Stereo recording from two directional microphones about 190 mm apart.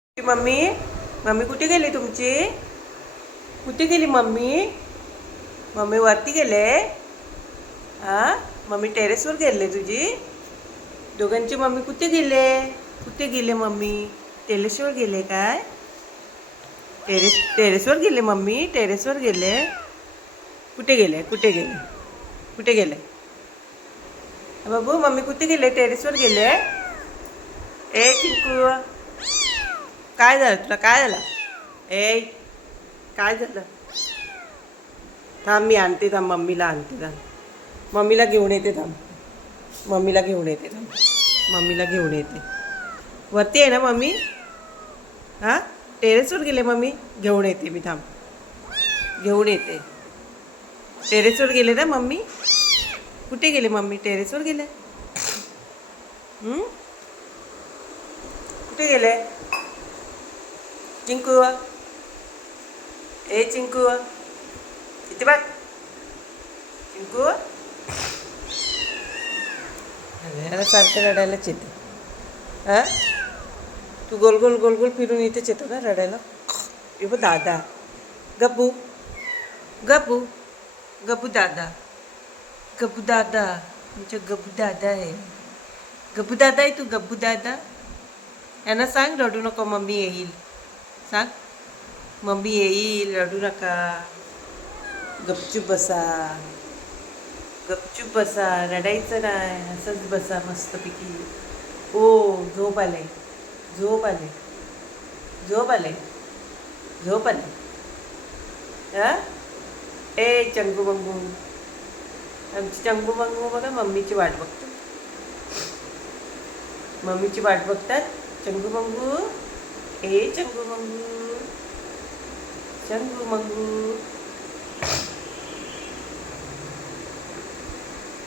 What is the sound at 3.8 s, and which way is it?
Speech, 5° right (ahead or behind).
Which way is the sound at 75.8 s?
15° right (ahead or behind).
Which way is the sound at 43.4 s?
5° right (ahead or behind).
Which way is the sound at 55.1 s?
5° right (ahead or behind).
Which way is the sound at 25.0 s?
5° right (ahead or behind).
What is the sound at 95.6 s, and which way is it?
A woman's voice, 15° left (ahead or behind).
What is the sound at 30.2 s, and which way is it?
A woman's voice, 5° right (ahead or behind).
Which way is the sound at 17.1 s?
10° right (ahead or behind).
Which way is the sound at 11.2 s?
Centre (ahead or behind).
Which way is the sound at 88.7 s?
Centre (ahead or behind).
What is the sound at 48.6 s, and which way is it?
Cat, 15° right (ahead or behind).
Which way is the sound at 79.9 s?
5° right (ahead or behind).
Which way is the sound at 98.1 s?
Centre (ahead or behind).